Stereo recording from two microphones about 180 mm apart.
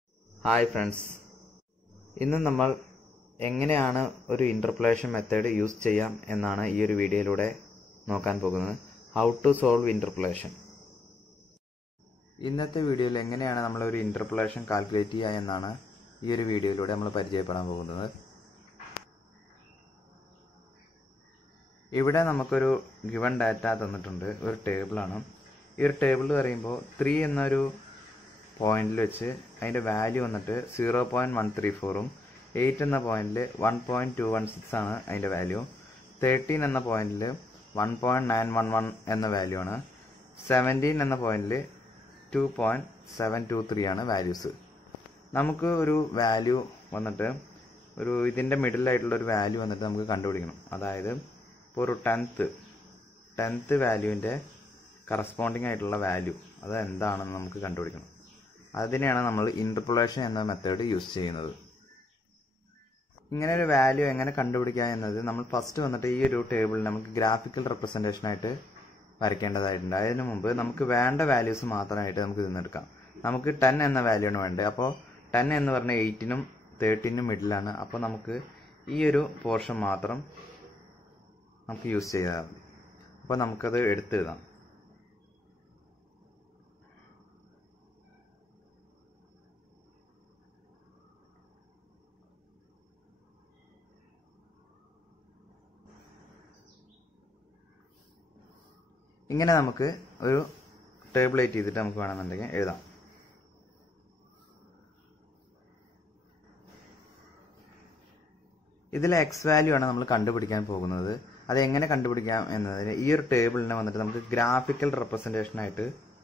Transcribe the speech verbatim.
Hi friends, ഇന്ന് നമ്മൾ എങ്ങനെയാണ് ഒരു ഇൻ്റർപോളേഷൻ മെത്തേഡ് യൂസ് ചെയ്യാം എന്നാണ് ഈ ഒരു വീഡിയോയിലൂടെ നോക്കാൻ പോകുന്നത്. How to solve interpolation. ഇന്നത്തെ വീഡിയോയിൽ എങ്ങനെയാണ് നമ്മൾ ഒരു ഇൻ്റർപോളേഷൻ കാൽക്കുലേറ്റ് ചെയ്യുക എന്നാണ് ഈ ഒരു വീഡിയോയിലൂടെ നമ്മൾ പരിചയപ്പെടാൻ പോകുന്നത്. ഇവിടെ നമുക്കൊരു ഗിവൺ ഡാറ്റ തന്നിട്ടുണ്ട്, ഒരു ടേബിളാണ്. ഈ ഒരു ടേബിൾ പറയുമ്പോൾ ത്രീ എന്നൊരു പോയിന്റിൽ വെച്ച് അതിൻ്റെ വാല്യൂ വന്നിട്ട് സീറോ പോയിൻറ്റ് വൺ ത്രീ ഫോറും എയ്റ്റ് എന്ന പോയിന്റിൽ one point two one six ആണ് അതിൻ്റെ വാല്യൂ. തേർട്ടീൻ എന്ന പോയിന്റിൽ one point nine one one എന്ന വാല്യൂ ആണ്. സെവൻറ്റീൻ എന്ന പോയിന്റിൽ two point seven to three ആണ് വാല്യൂസ്. നമുക്ക് ഒരു വാല്യൂ വന്നിട്ട് ഒരു ഇതിൻ്റെ മിഡിലായിട്ടുള്ള ഒരു വാല്യൂ വന്നിട്ട് നമുക്ക് കണ്ടുപിടിക്കണം. അതായത് ഇപ്പോൾ ഒരു ടെൻത്ത് ടെൻത്ത് വാല്യൂവിൻ്റെ കറസ്പോണ്ടിങ് ആയിട്ടുള്ള വാല്യൂ അത് എന്താണെന്ന് നമുക്ക് കണ്ടുപിടിക്കണം. അതിനെയാണ് നമ്മൾ ഇൻ്റർപോളേഷൻ എന്ന മെത്തേഡ് യൂസ് ചെയ്യുന്നത്. ഇങ്ങനെ ഒരു വാല്യൂ എങ്ങനെ കണ്ടുപിടിക്കുക എന്നത് നമ്മൾ ഫസ്റ്റ് വന്നിട്ട് ഈ ഒരു ടേബിളിൽ നമുക്ക് ഗ്രാഫിക്കൽ റെപ്രസെൻറ്റേഷനായിട്ട് വരയ്ക്കേണ്ടതായിട്ടുണ്ട്. അതിന് മുമ്പ് നമുക്ക് വേണ്ട വാല്യൂസ് മാത്രമായിട്ട് നമുക്ക് തിന്നെടുക്കാം. നമുക്ക് ടെൻ എന്ന വാല്യൂ ആണ് വേണ്ടത്. അപ്പോൾ ടെൻ എന്ന് പറഞ്ഞാൽ എയ്റ്റിനും തേർട്ടീനും മിഡിലാണ്. അപ്പോൾ നമുക്ക് ഈ ഒരു പോർഷൻ മാത്രം നമുക്ക് യൂസ് ചെയ്താൽ മതി. അപ്പോൾ നമുക്കത് എടുത്തെഴുതാം. ഇങ്ങനെ നമുക്ക് ഒരു ടേബിളേറ്റ് ചെയ്തിട്ട് നമുക്ക് വേണമെന്നുണ്ടെങ്കിൽ എഴുതാം. ഇതിലെ എക്സ് വാല്യൂ ആണ് നമ്മൾ കണ്ടുപിടിക്കാൻ പോകുന്നത്. അത് എങ്ങനെ കണ്ടുപിടിക്കാം എന്നതിന് ഈ ഒരു ടേബിളിനെ വന്നിട്ട് നമുക്ക് ഗ്രാഫിക്കൽ റെപ്രസെൻറ്റേഷനായിട്ട്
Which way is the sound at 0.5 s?
5° left (ahead or behind).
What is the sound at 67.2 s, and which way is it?
Speech, 25° left (ahead or behind).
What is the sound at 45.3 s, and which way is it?
Speech, 10° left (ahead or behind).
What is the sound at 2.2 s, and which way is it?
Speech, 10° left (ahead or behind).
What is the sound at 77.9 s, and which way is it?
Speech, 5° left (ahead or behind).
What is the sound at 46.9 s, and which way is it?
A man's voice, 10° left (ahead or behind).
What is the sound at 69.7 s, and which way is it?
A man's voice, 15° left (ahead or behind).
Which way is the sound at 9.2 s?
5° left (ahead or behind).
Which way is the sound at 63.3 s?
15° left (ahead or behind).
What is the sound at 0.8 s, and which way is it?
Speech, 10° right (ahead or behind).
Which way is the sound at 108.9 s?
15° left (ahead or behind).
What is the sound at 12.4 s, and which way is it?
Speech, 25° left (ahead or behind).